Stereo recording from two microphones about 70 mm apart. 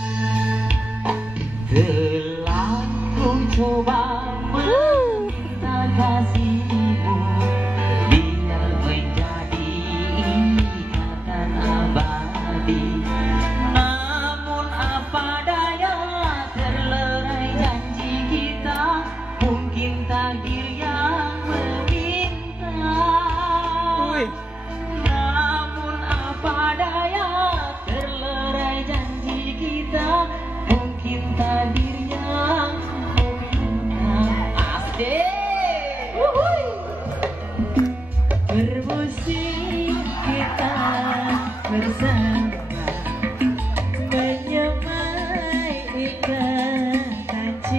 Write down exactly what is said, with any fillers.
Telah ku coba meminta kasihmu, biar menjadi ikatan abadi. Namun apa daya, terlerai janji kita, mungkin takdir yang meminta. Namun apa daya, terlerai janji kita, mungkin takdir yang meminta. Asik. Bermusik kita bersama, menyemai ikatan.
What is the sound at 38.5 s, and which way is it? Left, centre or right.
Music, right.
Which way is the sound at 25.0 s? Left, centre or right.
Centre.